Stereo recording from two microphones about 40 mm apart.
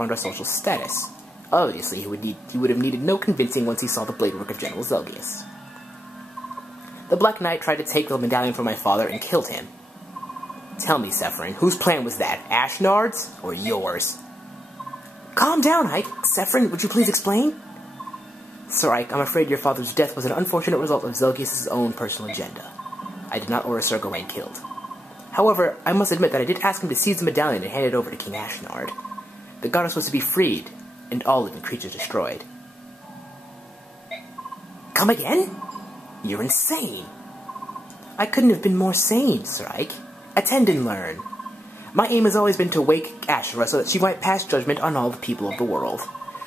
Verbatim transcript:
on our social status. Obviously, he would, need, he would have needed no convincing once he saw the blade work of General Zelgius. The Black Knight tried to take the medallion from my father and killed him. Tell me, Sephiroth, whose plan was that? Ashnard's or yours? Calm down, Ike. Sephiroth, would you please explain? Sir Ike, I'm afraid your father's death was an unfortunate result of Zelgius' own personal agenda. I did not order Sir Gawain killed. However, I must admit that I did ask him to seize the medallion and hand it over to King Ashnard. The goddess was to be freed, and all living creatures destroyed. Come again? You're insane. I couldn't have been more sane, Sir Ike. Attend and learn. My aim has always been to wake Ashura so that she might pass judgment on all the people of the world.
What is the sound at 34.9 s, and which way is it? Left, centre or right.
Speech, left.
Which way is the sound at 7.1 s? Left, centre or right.
Left.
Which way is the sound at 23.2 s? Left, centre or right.
Left.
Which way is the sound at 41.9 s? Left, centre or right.
Left.